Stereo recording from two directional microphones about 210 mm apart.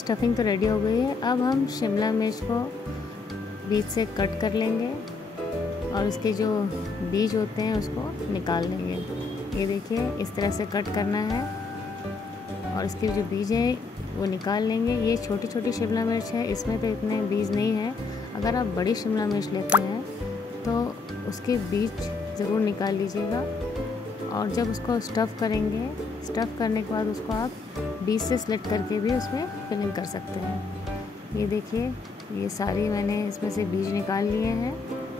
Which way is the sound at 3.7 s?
20° left (ahead or behind).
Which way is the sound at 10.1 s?
20° left (ahead or behind).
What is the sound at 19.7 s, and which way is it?
Speech, 5° right (ahead or behind).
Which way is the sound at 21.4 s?
15° left (ahead or behind).